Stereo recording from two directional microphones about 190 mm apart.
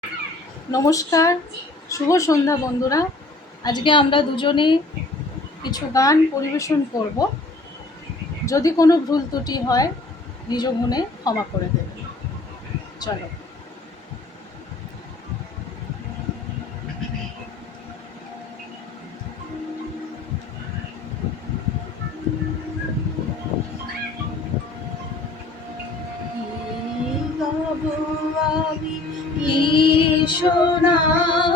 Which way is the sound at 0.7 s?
15° left (ahead or behind).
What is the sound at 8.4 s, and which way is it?
A woman's voice, 15° left (ahead or behind).